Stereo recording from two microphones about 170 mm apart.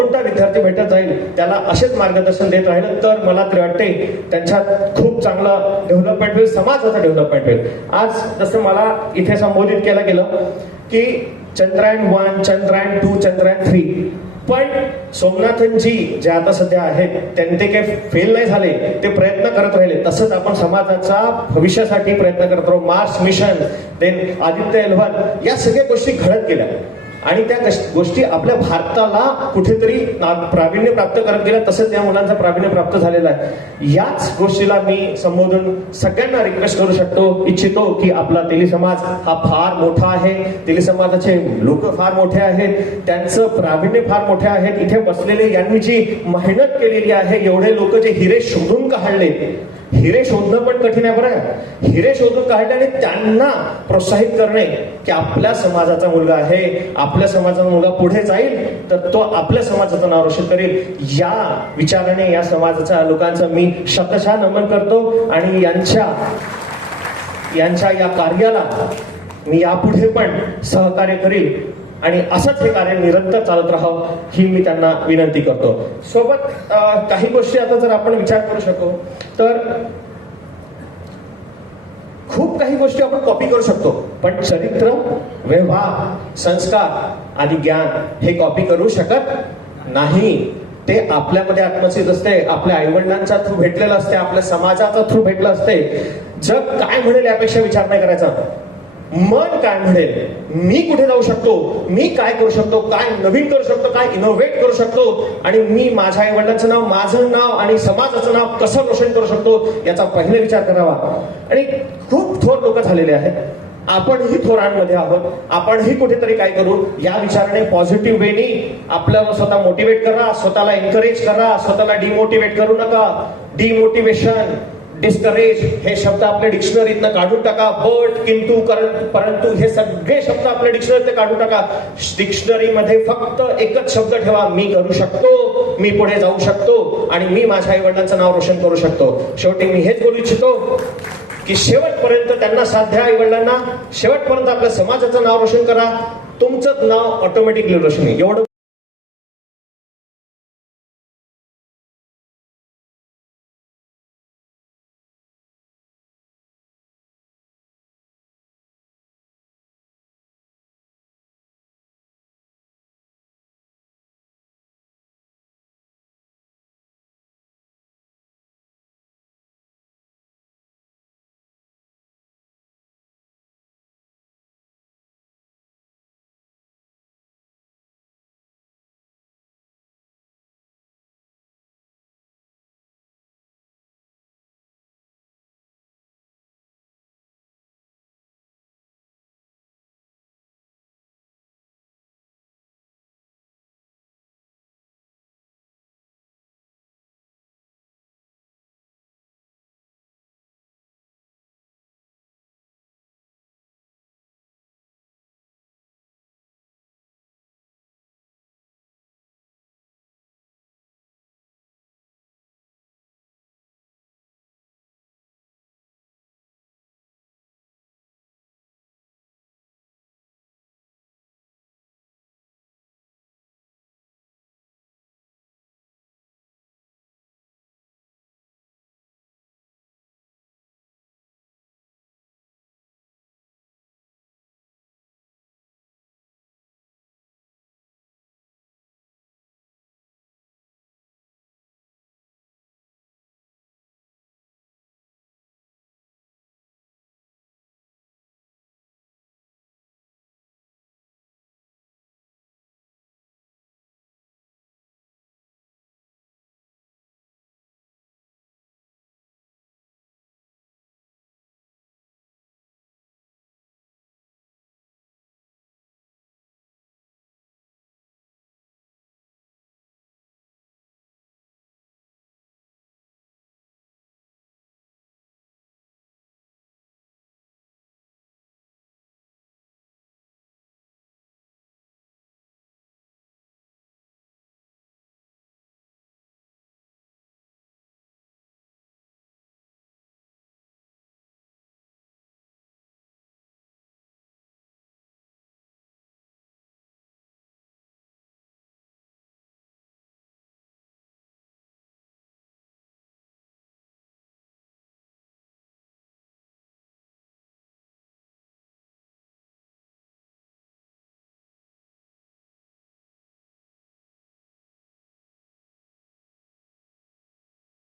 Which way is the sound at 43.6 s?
65° right (ahead or behind).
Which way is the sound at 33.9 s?
65° right (ahead or behind).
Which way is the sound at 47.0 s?
60° right (ahead or behind).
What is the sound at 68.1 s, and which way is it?
A man's voice, 65° right (ahead or behind).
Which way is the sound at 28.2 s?
65° right (ahead or behind).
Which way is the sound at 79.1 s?
60° right (ahead or behind).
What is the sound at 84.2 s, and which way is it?
A man's voice, 65° right (ahead or behind).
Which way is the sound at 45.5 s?
65° right (ahead or behind).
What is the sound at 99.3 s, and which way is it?
A man's voice, 60° right (ahead or behind).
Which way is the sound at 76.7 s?
60° right (ahead or behind).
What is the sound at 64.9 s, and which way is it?
A man's voice, 65° right (ahead or behind).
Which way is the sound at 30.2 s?
65° right (ahead or behind).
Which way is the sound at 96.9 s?
60° right (ahead or behind).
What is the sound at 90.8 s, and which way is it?
A man's voice, 65° right (ahead or behind).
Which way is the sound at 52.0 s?
65° right (ahead or behind).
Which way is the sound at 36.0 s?
65° right (ahead or behind).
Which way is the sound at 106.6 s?
60° right (ahead or behind).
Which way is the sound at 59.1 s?
60° right (ahead or behind).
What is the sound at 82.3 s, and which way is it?
A man's voice, 65° right (ahead or behind).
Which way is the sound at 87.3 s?
65° right (ahead or behind).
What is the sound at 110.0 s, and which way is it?
A man's voice, 65° right (ahead or behind).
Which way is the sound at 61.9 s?
60° right (ahead or behind).